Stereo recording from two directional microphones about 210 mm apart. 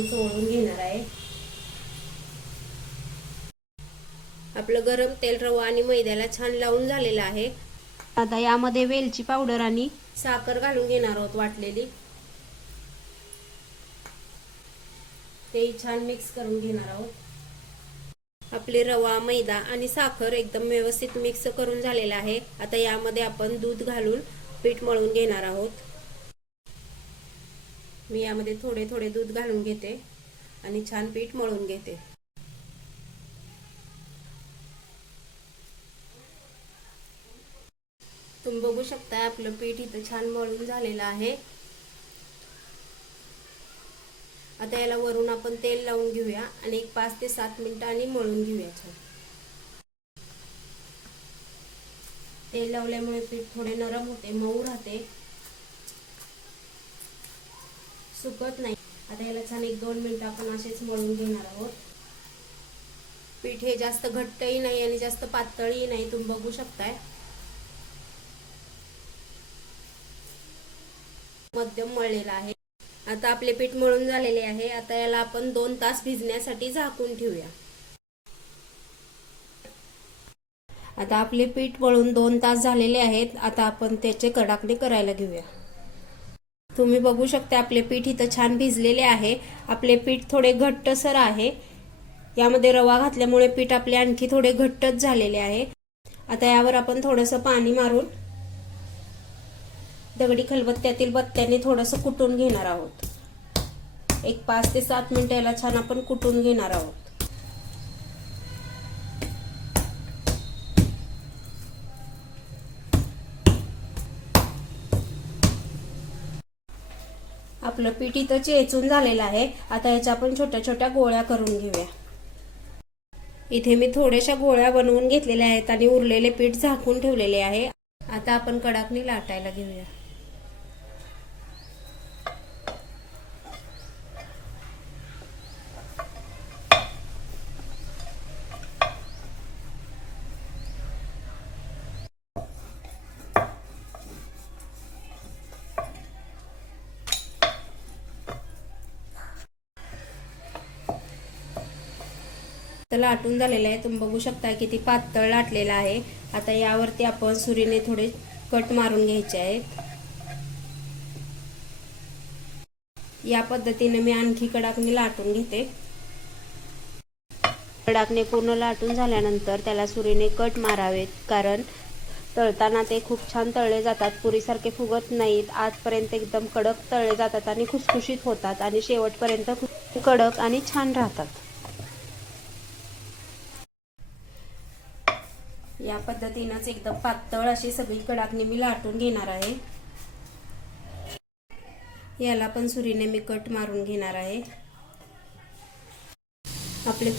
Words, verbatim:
चोळून घेणार आहे. आपलं गरम तेल रवा आणि मैद्याला छान लावून झालेलं आहे. आता यामध्ये वेलची पावडर आणि साखर घालून घेणार आहोत वाटलेली. ते छान मिक्स करून घेणार आहोत. आपले रवा मैदा आणि साखर एकदम व्यवस्थित मिक्स करून झालेला आहे. आता यामध्ये आपण दूध घालून पीठ मळून घेणार आहोत. मी यामध्ये थोडे थोडे दूध घालून घेते आणि छान पीठ मळून घेते. तुम्ही बघू शकता आपलं पीठ इथं छान मळून झालेलं आहे. आता याला वरून आपण तेल लावून घेऊया आणि एक पाच ते सात मिनिटांनी मळून घेऊया. छान तेल लावल्यामुळे पीठ थोडे नरम होते, मऊ राहते, सुकत नाही. आता याला छान एक दोन मिनिट आपण असेच मळून घेणार आहोत. पीठ हे जास्त घट्टही नाही आणि जास्त पातळही नाही, तुम्ही बघू शकताय. मध्यम मळलेला आहे. आता आपले पीठ मळून झालेले आहे. आता याला आपण दोन तास भिजण्यासाठी झाकून ठेवूया. आता आपले पीठ मळून दोन तास झालेले आहेत. आता आपण त्याचे कडाकणे करायला घेऊया. तुम्ही बघू शकता आपले पीठ इथं छान भिजलेले आहे. आपले पीठ थोडे घट्टसर आहे. यामध्ये रवा घातल्यामुळे पीठ आपले आणखी थोडे घट्टच झालेले आहे. आता यावर आपण थोडंसं पाणी मारून दगडी खलबत्त्यातील बत्त्याने थोडंसं कुटून घेणार आहोत. एक पाच ते सात मिनिटं याला छान आपण कुटून घेणार आहोत. आपलं पीठ इथं चेचून झालेलं आहे. आता याच्या आपण छोट्या छोट्या गोळ्या करून घेऊया. इथे मी थोड्याशा गोळ्या बनवून घेतलेल्या आहेत आणि उरलेले पीठ झाकून ठेवलेले आहे. आता आपण कडाकणी लाटायला घेऊया. लाटून झालेला आहे. तुम्ही बघू शकता किती पातळ लाटलेला आहे. आता यावरती आपण सुरीने थोडे कट मारून घ्यायचे आहेत. या पद्धतीने मी आणखी कडाकणी लाटून घेते. कडाकणे पूर्ण लाटून झाल्यानंतर त्याला सुरीने कट मारावेत, कारण तळताना ते खूप छान तळले जातात. पुरीसारखे फुगत नाहीत. आजपर्यंत एकदम कडक तळले जातात आणि खुसखुशीत होतात आणि शेवटपर्यंत कडक आणि छान राहतात. या पद्धतीनेच एकदम पातळ अशी सगळी कडाकणी मी लाटून घेणार आहे. याला पण सुरीने मी कट मारून घेणार आहे. आपले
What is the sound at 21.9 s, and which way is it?
A woman's voice, 35° right (ahead or behind).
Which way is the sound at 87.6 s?
40° left (ahead or behind).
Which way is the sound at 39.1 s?
50° right (ahead or behind).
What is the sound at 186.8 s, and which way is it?
A woman's voice, 10° left (ahead or behind).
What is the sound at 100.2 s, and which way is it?
Speech, 30° left (ahead or behind).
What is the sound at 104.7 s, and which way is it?
Speech, 25° left (ahead or behind).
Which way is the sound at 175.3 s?
Centre (ahead or behind).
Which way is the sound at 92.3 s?
30° left (ahead or behind).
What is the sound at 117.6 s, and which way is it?
A woman's voice, 20° left (ahead or behind).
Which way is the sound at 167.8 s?
Centre (ahead or behind).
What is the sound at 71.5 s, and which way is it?
A woman's voice, 50° right (ahead or behind).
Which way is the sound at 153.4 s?
40° left (ahead or behind).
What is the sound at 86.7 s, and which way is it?
A woman's voice, 35° left (ahead or behind).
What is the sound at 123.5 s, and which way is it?
A woman's voice, 35° left (ahead or behind).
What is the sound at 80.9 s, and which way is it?
A woman's voice, 40° left (ahead or behind).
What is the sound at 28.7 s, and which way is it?
Speech, 45° right (ahead or behind).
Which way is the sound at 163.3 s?
35° left (ahead or behind).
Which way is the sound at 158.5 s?
40° left (ahead or behind).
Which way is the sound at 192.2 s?
40° left (ahead or behind).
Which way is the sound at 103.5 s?
Centre (ahead or behind).